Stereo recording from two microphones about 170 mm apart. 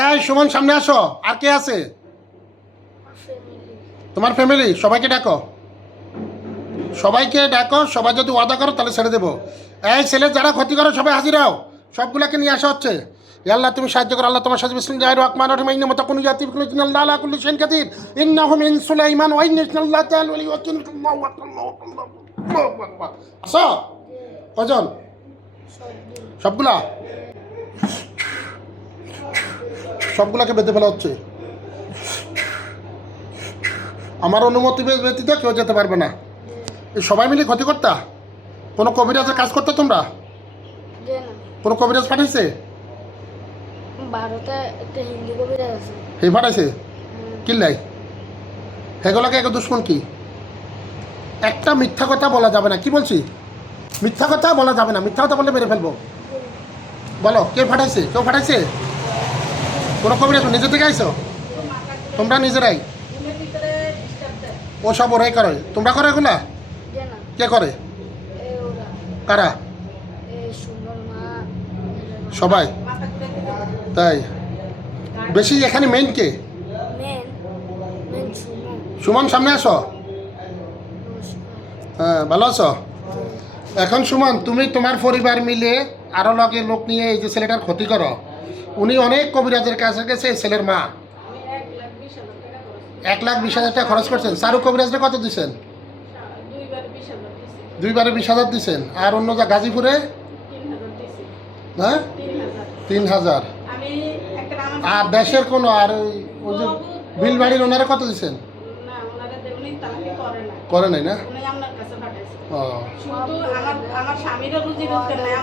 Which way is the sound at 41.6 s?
10° right (ahead or behind).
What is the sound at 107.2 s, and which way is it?
A woman's voice, 5° right (ahead or behind).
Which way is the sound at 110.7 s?
5° right (ahead or behind).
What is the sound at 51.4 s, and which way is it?
A man's voice, 5° right (ahead or behind).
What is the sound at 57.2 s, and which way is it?
A man's voice, centre (ahead or behind).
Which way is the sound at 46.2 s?
10° right (ahead or behind).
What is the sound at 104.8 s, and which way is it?
Speech, 5° right (ahead or behind).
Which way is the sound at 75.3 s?
Centre (ahead or behind).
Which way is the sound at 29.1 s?
15° right (ahead or behind).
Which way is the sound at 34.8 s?
15° right (ahead or behind).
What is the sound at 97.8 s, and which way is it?
A woman's voice, centre (ahead or behind).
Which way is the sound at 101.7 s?
Centre (ahead or behind).